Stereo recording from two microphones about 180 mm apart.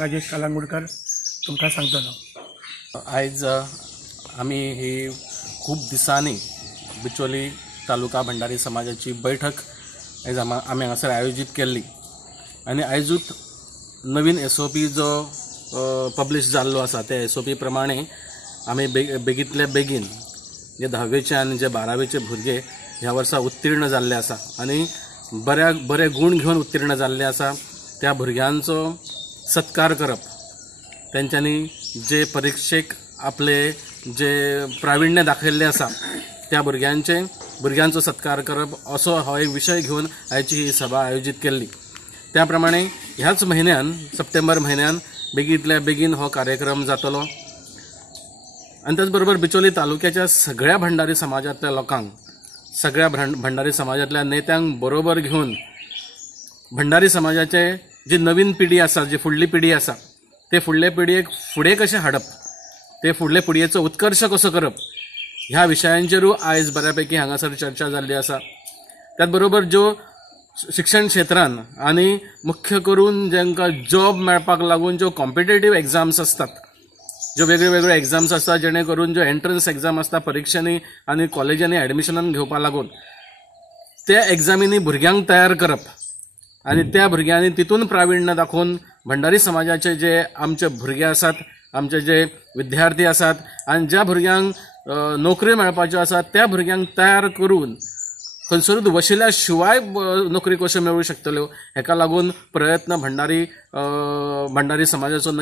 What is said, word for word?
राजेश कलांगुडकर तुमकां सांगतलो। आयज आमी ही खूब दिसांनी बिचोली तालुका भंडारी समाजाची बैठक आयज आमी हांगासर आयोजीत केल्ली आनी आयजूच नवीन एस ओ पी जो पब्लीश जाल्लो आसा त्या एस ओ पी प्रमाणे आमी बेगीतल्या बेगीन जे धावेचे आनी जे बारावेचे भुरगे ह्या वर्सा उत्तीर्ण जाल्ले आसा आनी बऱ्या बरे गुण घेवन उत्तीर्ण जाल्ले आसा त्या भुरग्यांचो सत्कार करप, तेंच्यांनी जे परीक्षेक आपले जे प्राविण्य दाखयल्ले आसा त्या भुरग्यांचे भुरग्यांचो सत्कार करप असो हो एक विशय घेवन आयची ही सभा आयोजीत केल्ली। त्या प्रमाणे ह्याच म्हयन्यान सप्टेंबर म्हयन्यान बेगीतल्या बेगीन हो कार्यक्रम जातलो आनी त्याच बरोबर बिचोली तालुक्याच्या सगळ्या भंडारी समाजातल्या लोकांक, सगळ्या भंडारी समाजातल्या नेत्यांक बरोबर घेवन भंडारी समाजाचे जी नवीन पिढी आसा, जी फुडली पिढी आसा ते फुडले पिढयेक फुडें कशें हाडप, ते फुडले पिढयेचो उत्कर्श कसो करप ह्या विशयांचेरूय आयज बऱ्यापैकी हांगासर चर्चा जाल्ली आसा। त्याच बरोबर ज्यो शिक्षण क्षेत्रान आनी मुख्य करून जांकां जॉब मेळपाक लागून ज्यो कॉम्पिटेटिव्ह एग्जाम्स आसतात, ज्यो वेगळे वेगळे एग्जाम्स आसतात, जेणे करून ज्यो एंट्रन्स एग्जाम आसता परीक्षेनी आनी कॉलेजांनी एडमिशनान घेवपा लागून त्या एग्जामीनी भुरग्यांक तयार करप आनी त्या भुरग्यांनी तितून प्राविण्य दाखोवन भंडारी समाजाचे जे आमचे भुरगे आसात, आमचे जे विद्यार्थी आसात आनी ज्या भुरग्यांक नोकरी मेळपाच्यो आसात त्या भुरग्यांक तयार करून खंयसरूच वशिल्या शिवाय नोकरी कश्यो मेळूं शकतल्यो हेका लागून प्रयत्न भंडारी भंडारी समाजाचो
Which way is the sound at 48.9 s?
15° left (ahead or behind).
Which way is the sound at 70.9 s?
15° left (ahead or behind).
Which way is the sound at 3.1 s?
15° left (ahead or behind).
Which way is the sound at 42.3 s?
15° left (ahead or behind).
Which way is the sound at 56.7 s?
15° left (ahead or behind).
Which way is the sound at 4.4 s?
15° left (ahead or behind).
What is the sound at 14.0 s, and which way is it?
Speech, 15° left (ahead or behind).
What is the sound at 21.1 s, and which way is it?
Speech, 15° left (ahead or behind).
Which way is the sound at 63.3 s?
15° left (ahead or behind).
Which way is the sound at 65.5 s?
5° left (ahead or behind).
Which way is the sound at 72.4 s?
15° left (ahead or behind).